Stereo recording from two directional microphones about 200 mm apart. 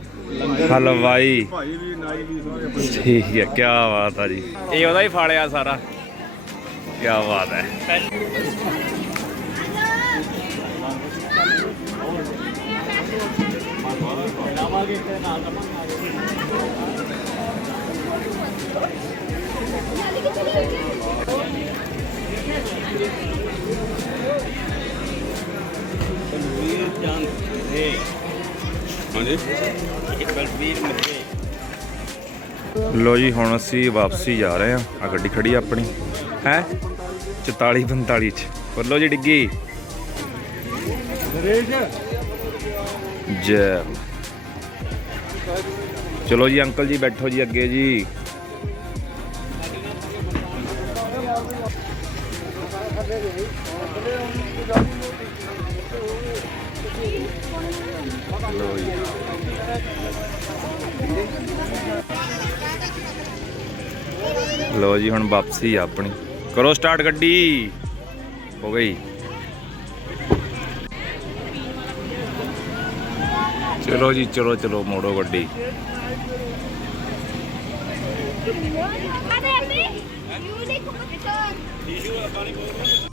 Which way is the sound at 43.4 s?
Centre (ahead or behind).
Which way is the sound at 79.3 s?
30° right (ahead or behind).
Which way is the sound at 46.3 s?
10° right (ahead or behind).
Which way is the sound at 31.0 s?
5° right (ahead or behind).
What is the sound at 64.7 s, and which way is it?
Speech, 15° right (ahead or behind).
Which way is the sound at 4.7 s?
Centre (ahead or behind).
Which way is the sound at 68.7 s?
5° right (ahead or behind).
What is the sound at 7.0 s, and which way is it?
Speech, centre (ahead or behind).